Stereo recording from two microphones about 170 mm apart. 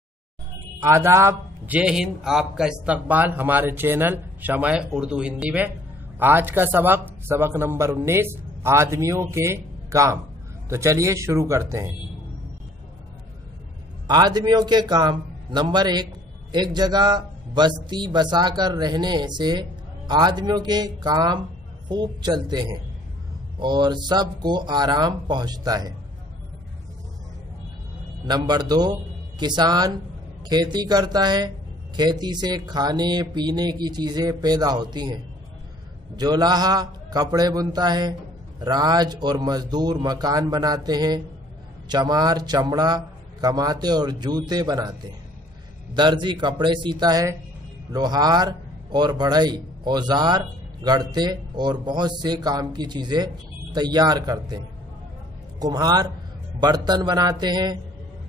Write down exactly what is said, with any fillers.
आदाब, जय हिंद। आपका इस्तकबाल हमारे चैनल शमाए उर्दू हिंदी में। आज का सबक सबक नंबर उन्नीस, आदमियों के काम। तो चलिए शुरू करते हैं। आदमियों के काम नंबर एक, एक जगह बस्ती बसाकर रहने से आदमियों के काम खूब चलते हैं और सबको आराम पहुंचता है। नंबर दो, किसान खेती करता है, खेती से खाने पीने की चीजें पैदा होती हैं। जोलाहा कपड़े बुनता है, राज और मजदूर मकान बनाते हैं। चमार चमड़ा कमाते और जूते बनाते हैं। दर्जी कपड़े सीता है। लोहार और बढ़ई औजार गढ़ते और बहुत से काम की चीजें तैयार करते हैं। कुम्हार बर्तन बनाते हैं।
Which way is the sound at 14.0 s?
25° right (ahead or behind).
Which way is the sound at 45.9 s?
25° right (ahead or behind).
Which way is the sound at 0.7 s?
15° right (ahead or behind).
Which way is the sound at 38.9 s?
25° right (ahead or behind).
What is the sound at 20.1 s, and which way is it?
Speech, 25° right (ahead or behind).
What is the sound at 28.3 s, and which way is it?
Speech, 25° right (ahead or behind).